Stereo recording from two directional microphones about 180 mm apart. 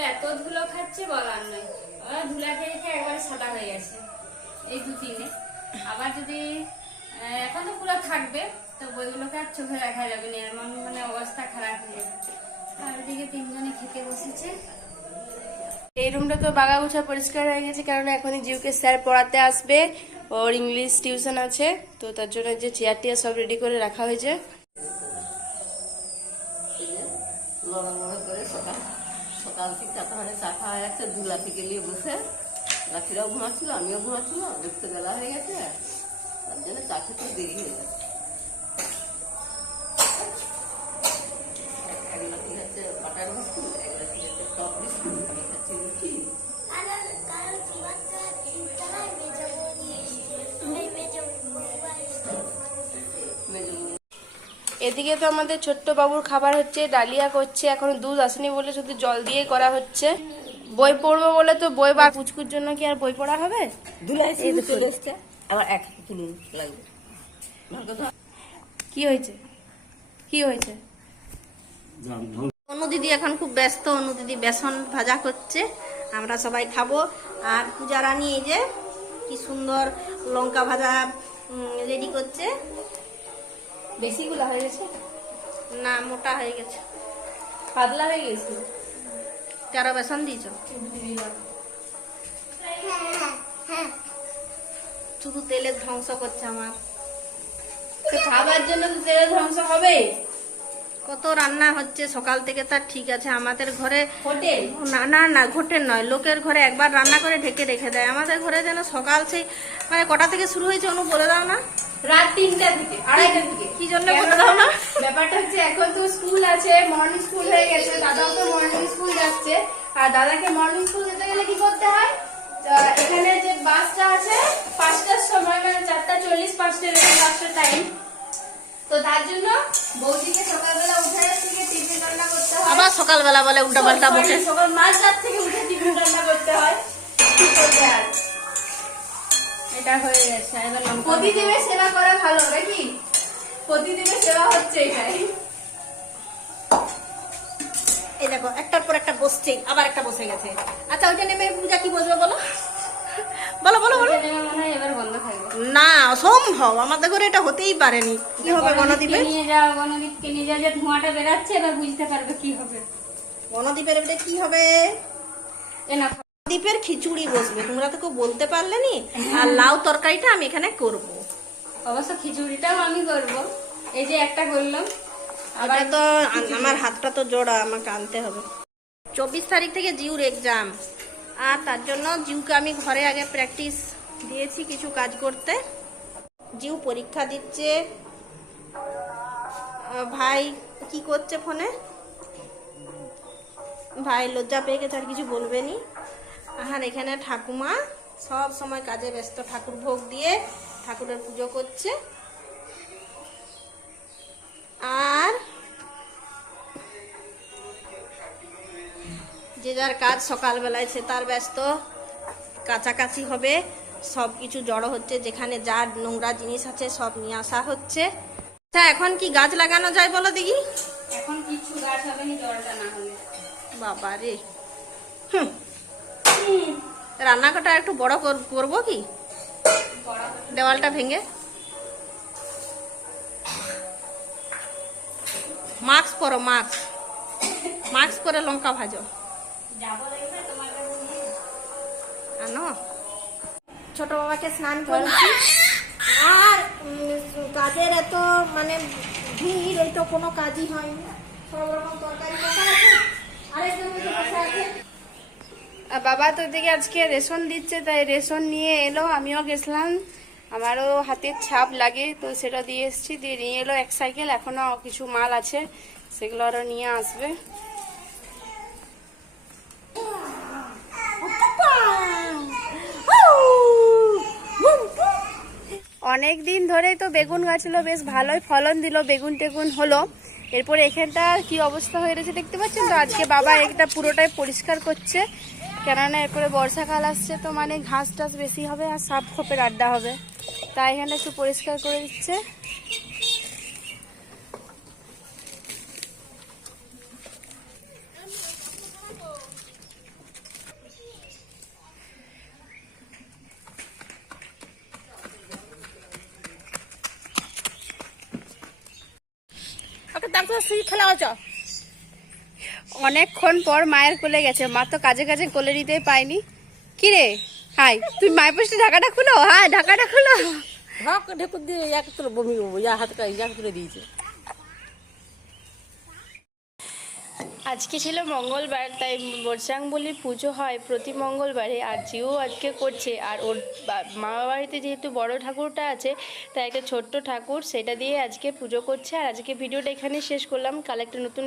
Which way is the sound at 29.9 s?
10° left (ahead or behind).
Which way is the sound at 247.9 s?
15° left (ahead or behind).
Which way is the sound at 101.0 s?
Centre (ahead or behind).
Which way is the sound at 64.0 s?
35° left (ahead or behind).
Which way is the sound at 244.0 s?
Centre (ahead or behind).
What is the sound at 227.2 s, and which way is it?
A woman's voice, centre (ahead or behind).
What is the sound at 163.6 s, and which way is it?
A woman's voice, 25° right (ahead or behind).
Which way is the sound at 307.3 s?
30° left (ahead or behind).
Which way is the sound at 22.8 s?
25° left (ahead or behind).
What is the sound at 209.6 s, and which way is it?
A woman's voice, centre (ahead or behind).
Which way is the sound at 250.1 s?
10° left (ahead or behind).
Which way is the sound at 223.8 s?
Centre (ahead or behind).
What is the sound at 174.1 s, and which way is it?
A woman's voice, 25° left (ahead or behind).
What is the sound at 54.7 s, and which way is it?
Speech, centre (ahead or behind).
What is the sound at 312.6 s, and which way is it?
A woman's voice, centre (ahead or behind).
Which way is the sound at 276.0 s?
10° left (ahead or behind).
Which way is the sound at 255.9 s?
5° left (ahead or behind).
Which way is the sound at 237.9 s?
Centre (ahead or behind).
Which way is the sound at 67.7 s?
40° left (ahead or behind).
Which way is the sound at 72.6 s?
Centre (ahead or behind).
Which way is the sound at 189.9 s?
Centre (ahead or behind).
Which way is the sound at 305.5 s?
Centre (ahead or behind).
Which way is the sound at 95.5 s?
Centre (ahead or behind).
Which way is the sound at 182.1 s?
Centre (ahead or behind).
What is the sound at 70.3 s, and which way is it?
Speech, 10° right (ahead or behind).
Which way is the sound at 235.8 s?
Centre (ahead or behind).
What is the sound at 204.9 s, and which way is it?
Babbling, 5° left (ahead or behind).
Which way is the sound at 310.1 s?
10° left (ahead or behind).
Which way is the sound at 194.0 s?
Centre (ahead or behind).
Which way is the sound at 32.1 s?
5° left (ahead or behind).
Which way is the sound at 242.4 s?
Centre (ahead or behind).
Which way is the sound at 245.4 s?
30° left (ahead or behind).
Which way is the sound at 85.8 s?
Centre (ahead or behind).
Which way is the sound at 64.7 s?
35° left (ahead or behind).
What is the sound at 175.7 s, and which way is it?
A man's voice, centre (ahead or behind).